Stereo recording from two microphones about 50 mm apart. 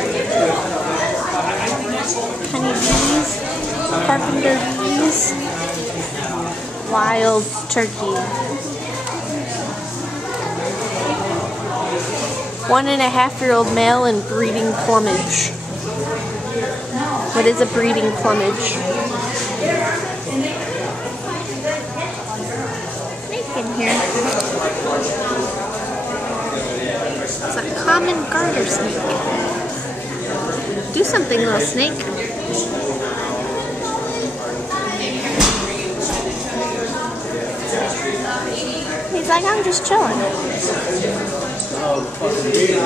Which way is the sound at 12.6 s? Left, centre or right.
Centre.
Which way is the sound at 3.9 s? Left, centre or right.
Centre.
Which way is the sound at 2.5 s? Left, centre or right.
Centre.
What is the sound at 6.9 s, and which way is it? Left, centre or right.
Speech, centre.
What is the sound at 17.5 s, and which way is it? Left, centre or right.
Speech, centre.